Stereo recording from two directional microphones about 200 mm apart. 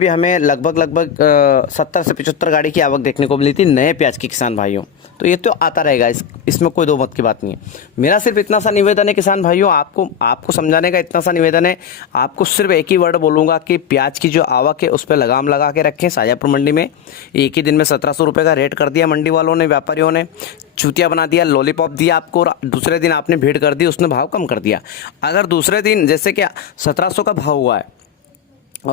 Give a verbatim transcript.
पे हमें लगभग लगभग सत्तर से पचहत्तर गाड़ी की आवक देखने को मिली थी नए प्याज के किसान भाइयों। तो ये तो आता रहेगा, इस इसमें कोई दो मत की बात नहीं है। मेरा सिर्फ इतना सा निवेदन है किसान भाइयों, आपको आपको समझाने का इतना सा निवेदन है, आपको सिर्फ एक ही वर्ड बोलूँगा कि प्याज की जो आवक है उस पर लगाम लगा के रखें। शाजापुर मंडी में एक ही दिन में सत्रह सौ रुपये का रेट कर दिया मंडी वालों ने, व्यापारियों ने चूतिया बना दिया, लॉलीपॉप दिया आपको, और दूसरे दिन आपने भीड़ कर दी, उसने भाव कम कर दिया। अगर दूसरे दिन जैसे कि सत्रह सौ का भाव हुआ है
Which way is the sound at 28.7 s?
55° left (ahead or behind).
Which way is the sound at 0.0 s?
35° left (ahead or behind).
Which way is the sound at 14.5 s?
50° left (ahead or behind).